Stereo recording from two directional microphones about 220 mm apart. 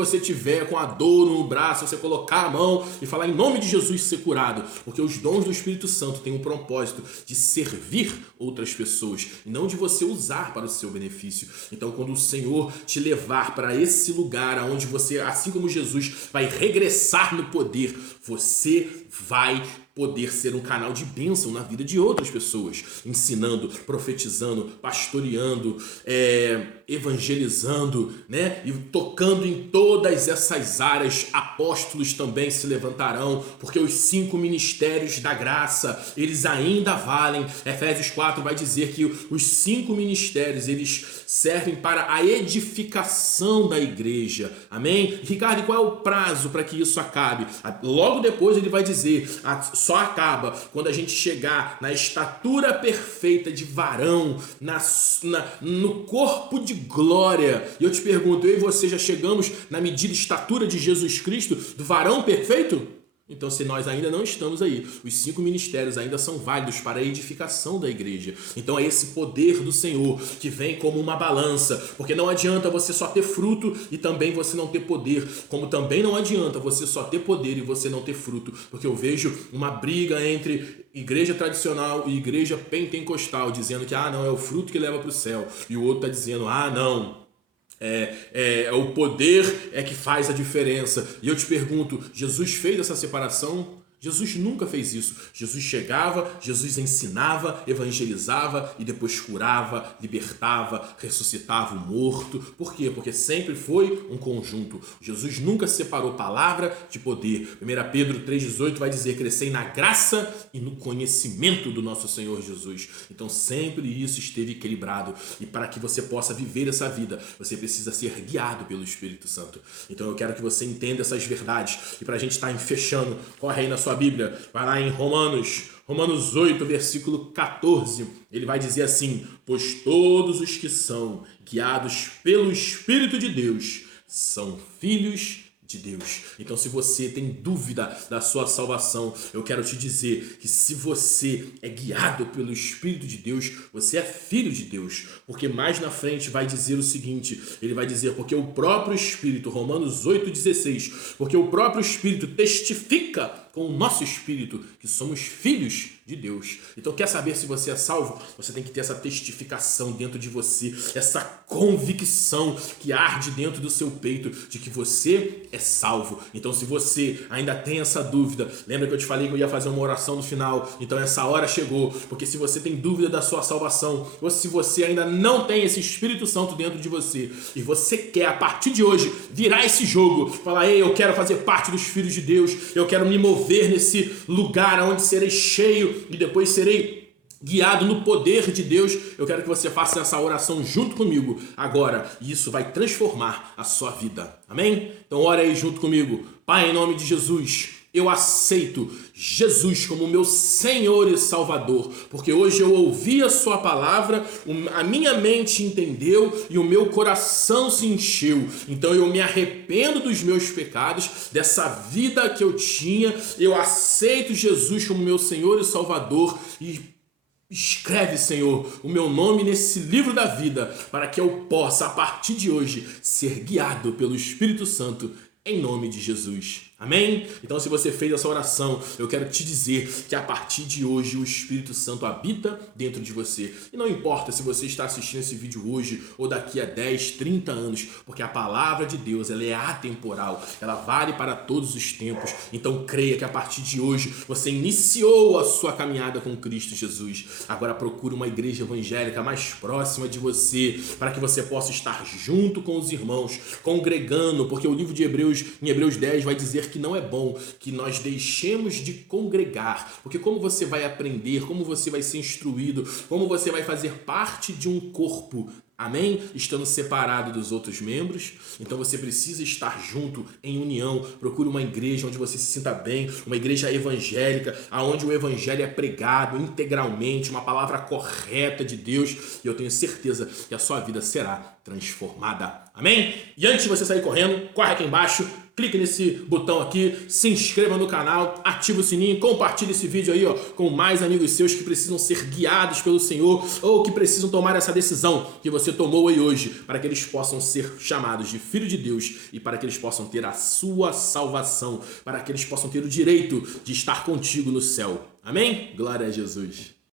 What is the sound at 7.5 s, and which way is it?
Speech, 10° right (ahead or behind).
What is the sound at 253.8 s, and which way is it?
A man's voice, 15° right (ahead or behind).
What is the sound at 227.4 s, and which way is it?
Speech, 15° right (ahead or behind).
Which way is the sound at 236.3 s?
15° right (ahead or behind).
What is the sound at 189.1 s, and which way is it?
Speech, 15° right (ahead or behind).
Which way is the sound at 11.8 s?
10° right (ahead or behind).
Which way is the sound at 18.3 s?
10° right (ahead or behind).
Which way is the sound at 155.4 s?
10° right (ahead or behind).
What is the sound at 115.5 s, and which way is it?
Speech, 10° right (ahead or behind).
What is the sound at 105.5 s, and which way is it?
Speech, 10° right (ahead or behind).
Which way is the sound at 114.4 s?
15° right (ahead or behind).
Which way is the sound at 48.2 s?
15° right (ahead or behind).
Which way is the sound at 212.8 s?
10° right (ahead or behind).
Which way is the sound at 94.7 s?
10° right (ahead or behind).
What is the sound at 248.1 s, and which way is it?
A man's voice, 15° right (ahead or behind).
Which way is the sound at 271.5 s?
15° right (ahead or behind).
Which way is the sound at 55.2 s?
15° right (ahead or behind).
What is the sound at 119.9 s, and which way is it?
Speech, 15° right (ahead or behind).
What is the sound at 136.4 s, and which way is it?
Speech, 10° right (ahead or behind).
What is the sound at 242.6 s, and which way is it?
A man's voice, 15° right (ahead or behind).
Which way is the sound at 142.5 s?
15° right (ahead or behind).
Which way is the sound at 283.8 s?
15° right (ahead or behind).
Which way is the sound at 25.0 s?
15° right (ahead or behind).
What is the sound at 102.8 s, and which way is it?
Speech, 10° right (ahead or behind).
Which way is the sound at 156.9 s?
10° right (ahead or behind).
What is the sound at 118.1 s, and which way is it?
Speech, 15° right (ahead or behind).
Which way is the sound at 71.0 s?
15° right (ahead or behind).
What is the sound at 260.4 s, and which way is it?
A man's voice, 10° right (ahead or behind).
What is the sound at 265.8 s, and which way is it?
A man's voice, 10° right (ahead or behind).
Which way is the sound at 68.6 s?
10° right (ahead or behind).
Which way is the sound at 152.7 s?
25° right (ahead or behind).